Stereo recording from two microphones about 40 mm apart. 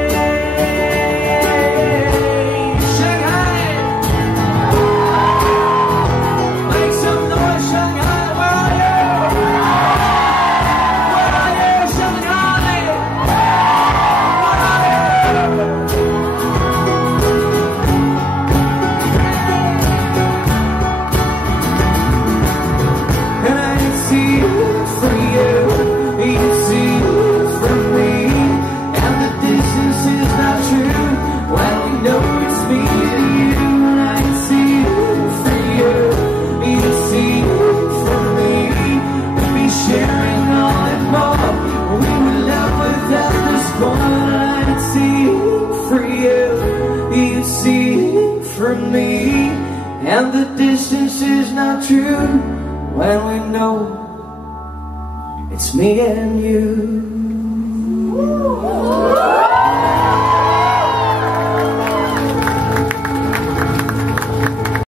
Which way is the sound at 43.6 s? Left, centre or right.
Left.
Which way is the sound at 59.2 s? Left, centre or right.
Right.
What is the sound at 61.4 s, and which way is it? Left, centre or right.
Music, right.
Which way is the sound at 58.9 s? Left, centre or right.
Right.